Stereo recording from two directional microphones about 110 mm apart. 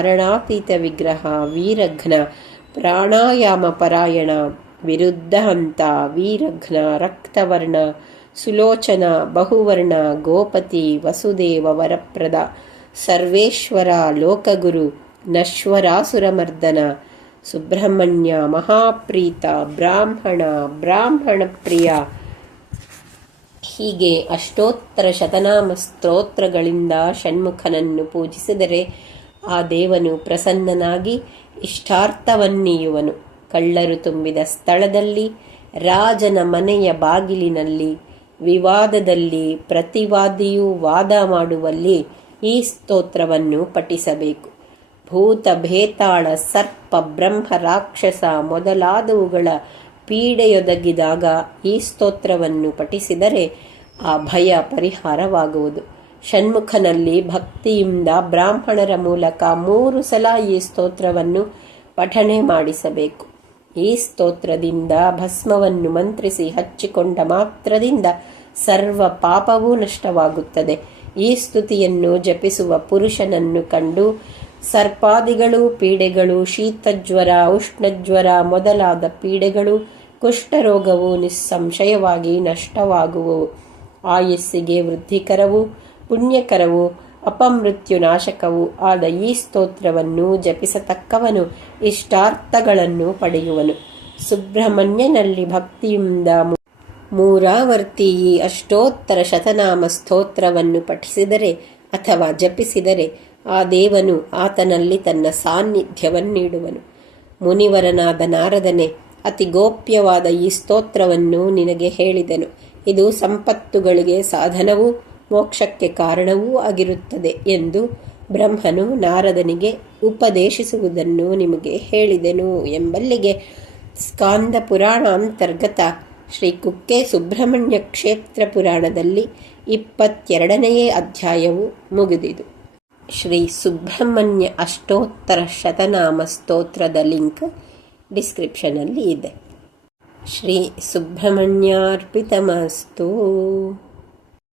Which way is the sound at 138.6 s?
35° right (ahead or behind).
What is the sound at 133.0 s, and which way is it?
Speech, 35° right (ahead or behind).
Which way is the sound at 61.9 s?
45° right (ahead or behind).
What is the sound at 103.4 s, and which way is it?
Speech, 45° right (ahead or behind).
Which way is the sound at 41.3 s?
50° right (ahead or behind).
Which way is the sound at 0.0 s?
45° right (ahead or behind).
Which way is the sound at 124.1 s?
50° right (ahead or behind).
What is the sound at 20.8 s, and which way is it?
A woman's voice, 50° right (ahead or behind).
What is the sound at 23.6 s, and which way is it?
A woman's voice, 35° right (ahead or behind).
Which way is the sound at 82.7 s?
45° right (ahead or behind).